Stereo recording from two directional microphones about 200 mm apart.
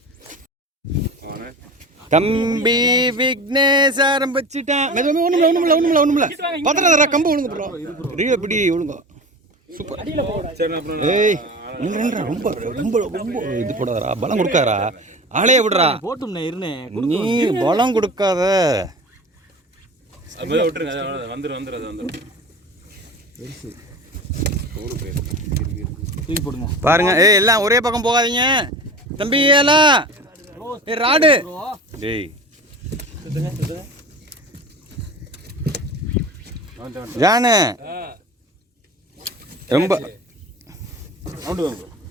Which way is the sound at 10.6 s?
50° right (ahead or behind).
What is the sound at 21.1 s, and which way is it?
A man's voice, 60° right (ahead or behind).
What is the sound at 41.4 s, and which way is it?
Speech, 15° right (ahead or behind).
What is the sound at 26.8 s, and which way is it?
Speech, 10° right (ahead or behind).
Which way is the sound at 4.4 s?
35° right (ahead or behind).